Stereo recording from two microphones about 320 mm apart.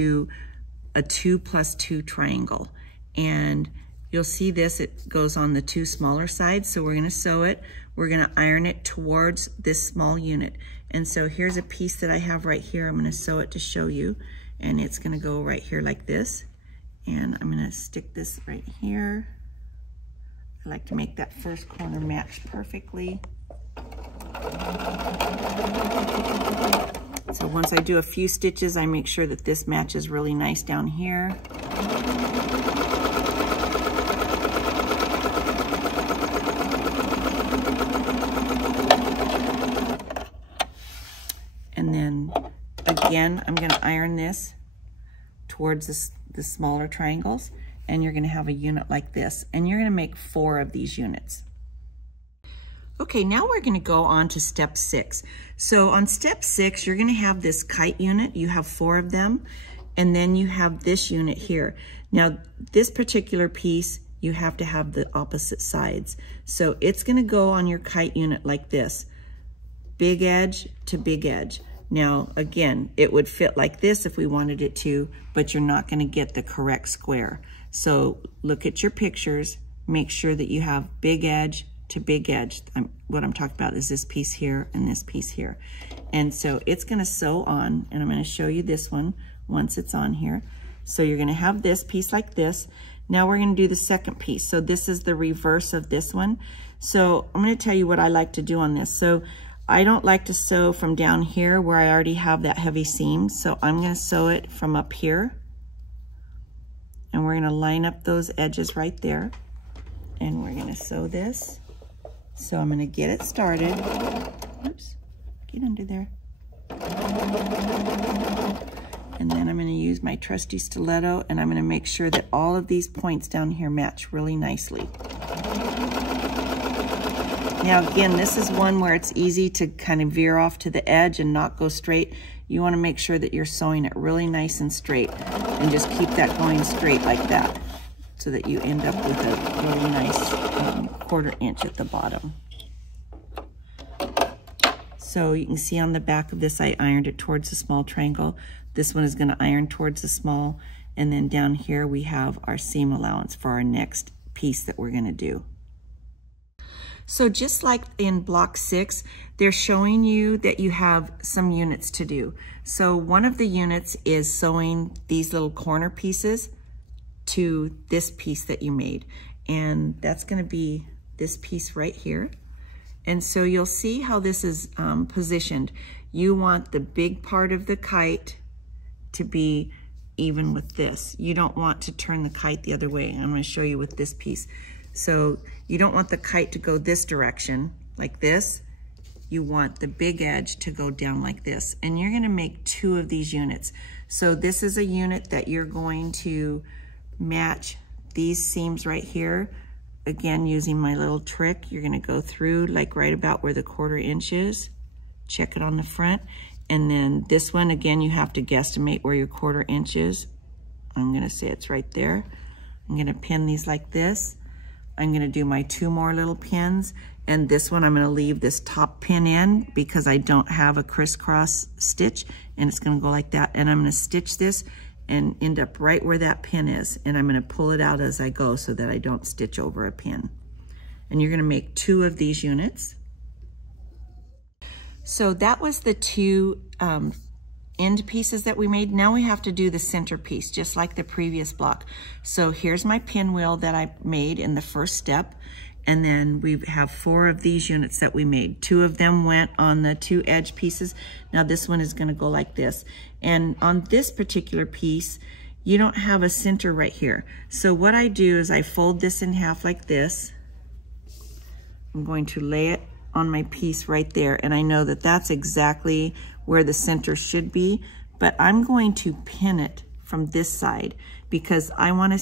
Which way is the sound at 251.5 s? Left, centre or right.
Right.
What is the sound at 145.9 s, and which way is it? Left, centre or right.
Speech, right.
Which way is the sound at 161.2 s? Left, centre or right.
Centre.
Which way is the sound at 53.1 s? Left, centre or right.
Right.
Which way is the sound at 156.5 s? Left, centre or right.
Centre.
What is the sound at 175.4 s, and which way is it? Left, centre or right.
Speech, right.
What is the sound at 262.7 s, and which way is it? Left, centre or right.
Speech, centre.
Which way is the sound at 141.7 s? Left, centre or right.
Right.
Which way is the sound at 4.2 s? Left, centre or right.
Right.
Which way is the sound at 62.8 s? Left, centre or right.
Centre.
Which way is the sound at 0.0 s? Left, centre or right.
Right.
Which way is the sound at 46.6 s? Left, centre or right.
Right.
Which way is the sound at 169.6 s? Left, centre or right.
Right.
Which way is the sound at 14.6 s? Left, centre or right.
Right.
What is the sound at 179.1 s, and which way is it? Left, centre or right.
Speech, right.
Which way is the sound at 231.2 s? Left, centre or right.
Right.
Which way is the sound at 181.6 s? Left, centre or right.
Right.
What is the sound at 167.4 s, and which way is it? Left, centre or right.
Speech, centre.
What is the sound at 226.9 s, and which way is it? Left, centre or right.
Speech, right.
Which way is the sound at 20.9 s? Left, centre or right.
Centre.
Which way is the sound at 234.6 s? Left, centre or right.
Right.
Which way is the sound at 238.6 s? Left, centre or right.
Right.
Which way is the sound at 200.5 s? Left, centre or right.
Centre.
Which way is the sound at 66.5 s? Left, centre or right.
Centre.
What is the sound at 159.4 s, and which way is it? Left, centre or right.
Speech, right.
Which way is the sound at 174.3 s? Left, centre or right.
Centre.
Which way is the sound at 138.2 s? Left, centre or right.
Right.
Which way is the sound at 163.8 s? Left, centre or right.
Centre.